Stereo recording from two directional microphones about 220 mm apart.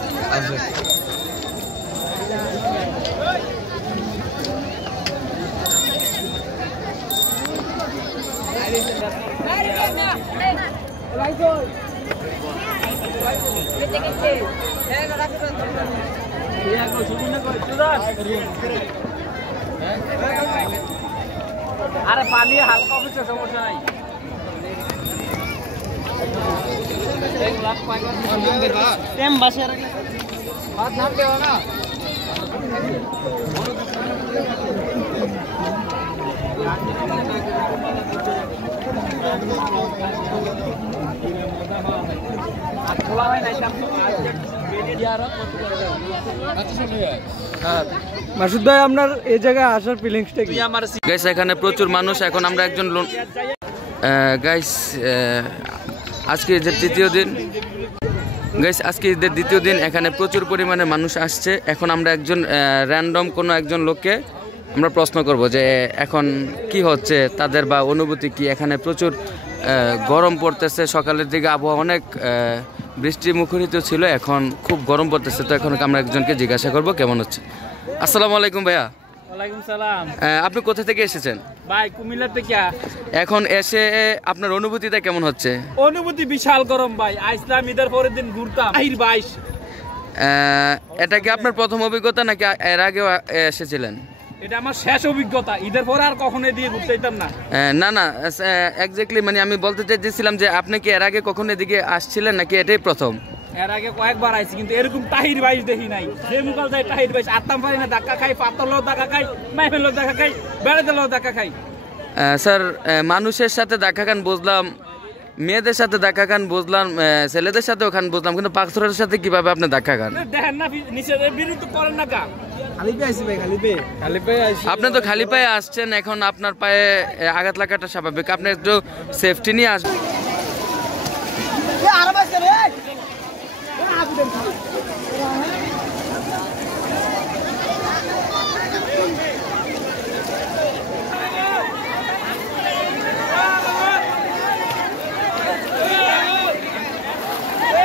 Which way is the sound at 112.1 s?
10° right (ahead or behind).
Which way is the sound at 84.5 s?
5° right (ahead or behind).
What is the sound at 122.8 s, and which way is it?
Speech, 10° left (ahead or behind).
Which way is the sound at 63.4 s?
Centre (ahead or behind).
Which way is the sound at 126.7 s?
5° right (ahead or behind).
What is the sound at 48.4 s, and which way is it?
Speech, 5° right (ahead or behind).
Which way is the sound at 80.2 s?
Centre (ahead or behind).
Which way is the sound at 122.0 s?
5° right (ahead or behind).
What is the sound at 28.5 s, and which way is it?
A man's voice, 35° left (ahead or behind).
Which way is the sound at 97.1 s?
5° right (ahead or behind).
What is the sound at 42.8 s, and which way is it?
Speech, 20° right (ahead or behind).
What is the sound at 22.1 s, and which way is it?
Speech, 10° left (ahead or behind).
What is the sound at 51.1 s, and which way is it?
Speech, centre (ahead or behind).